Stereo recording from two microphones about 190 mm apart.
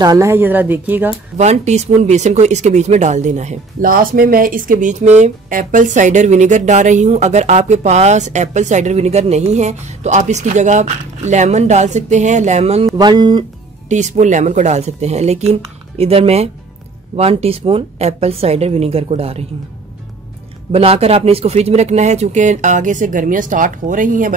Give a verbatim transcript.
डालना है, ये जरा देखिएगा। वन टीस्पून बेसन को इसके बीच में डाल देना है। लास्ट में मैं इसके बीच में एप्पल साइडर विनेगर डाल रही हूँ। अगर आपके पास एप्पल साइडर विनेगर नहीं है तो आप इसकी जगह लेमन डाल सकते हैं। लेमन वन टीस्पून लेमन को डाल सकते हैं, लेकिन इधर मैं one teaspoon Apple cider vinegar को डाल रही हूँ। बनाकर आपने इसको फ्रिज में रखना है, चूंकि आगे से गर्मियां स्टार्ट हो रही हैं।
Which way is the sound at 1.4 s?
35° right (ahead or behind).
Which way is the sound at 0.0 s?
20° right (ahead or behind).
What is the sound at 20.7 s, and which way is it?
Speech, 30° right (ahead or behind).